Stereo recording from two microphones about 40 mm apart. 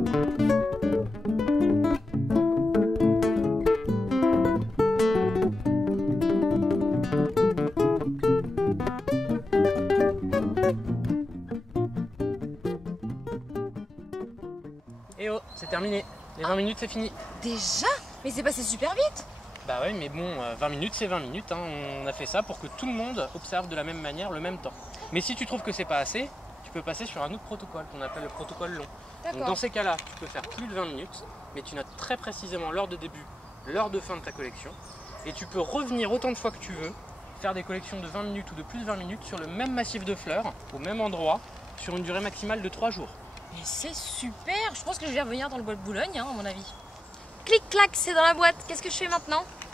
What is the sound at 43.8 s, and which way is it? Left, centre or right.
Speech, centre.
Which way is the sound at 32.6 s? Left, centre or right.
Left.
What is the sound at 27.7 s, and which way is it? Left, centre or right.
Speech, left.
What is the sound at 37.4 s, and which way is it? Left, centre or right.
Speech, centre.